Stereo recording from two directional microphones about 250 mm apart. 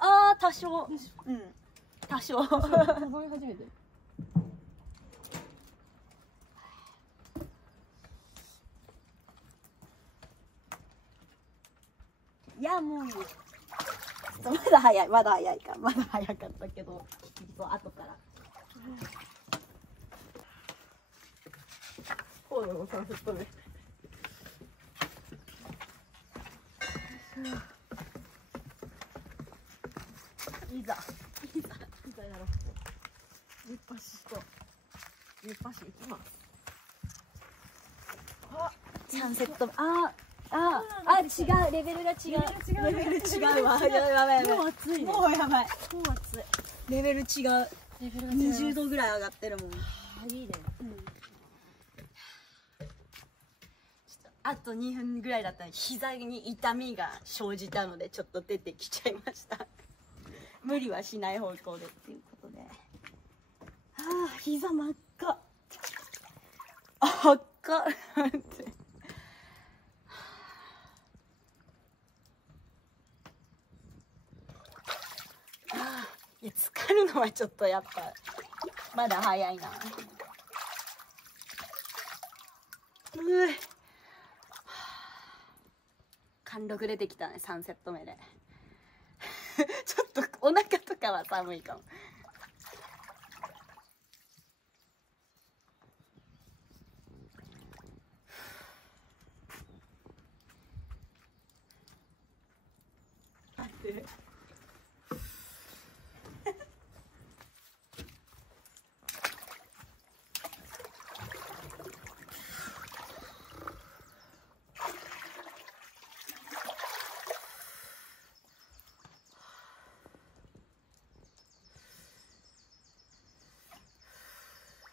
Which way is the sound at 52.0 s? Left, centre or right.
Centre.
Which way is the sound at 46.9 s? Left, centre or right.
Left.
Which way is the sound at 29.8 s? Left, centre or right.
Centre.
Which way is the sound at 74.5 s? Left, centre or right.
Centre.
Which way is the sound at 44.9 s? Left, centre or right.
Centre.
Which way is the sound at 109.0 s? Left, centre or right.
Centre.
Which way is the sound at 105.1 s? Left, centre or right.
Centre.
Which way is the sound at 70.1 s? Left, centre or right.
Centre.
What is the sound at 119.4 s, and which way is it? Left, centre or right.
Horse, centre.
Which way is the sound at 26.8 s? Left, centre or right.
Centre.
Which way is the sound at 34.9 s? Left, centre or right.
Centre.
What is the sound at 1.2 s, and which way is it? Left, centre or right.
Speech, centre.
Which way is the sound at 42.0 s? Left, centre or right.
Centre.